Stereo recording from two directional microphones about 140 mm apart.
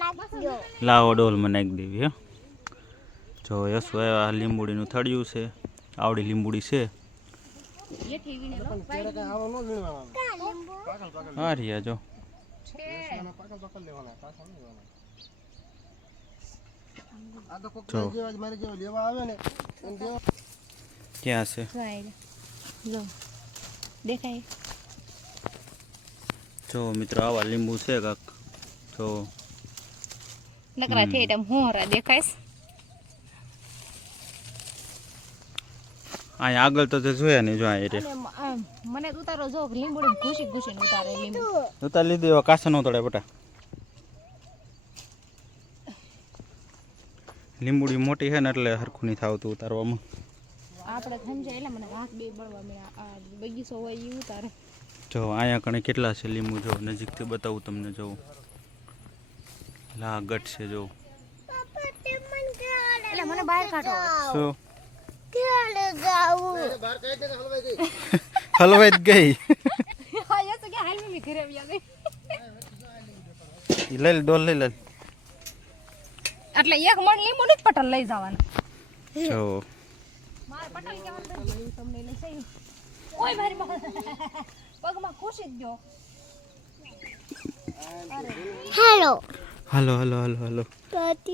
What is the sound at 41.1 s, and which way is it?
A child's voice, 55° left (ahead or behind).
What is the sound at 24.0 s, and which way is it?
A child's voice, 50° right (ahead or behind).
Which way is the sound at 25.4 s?
40° right (ahead or behind).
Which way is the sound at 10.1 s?
35° right (ahead or behind).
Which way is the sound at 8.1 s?
55° left (ahead or behind).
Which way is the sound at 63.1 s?
15° right (ahead or behind).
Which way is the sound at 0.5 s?
Centre (ahead or behind).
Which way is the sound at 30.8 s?
55° right (ahead or behind).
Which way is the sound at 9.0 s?
35° left (ahead or behind).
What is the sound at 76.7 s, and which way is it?
A woman's voice, 80° right.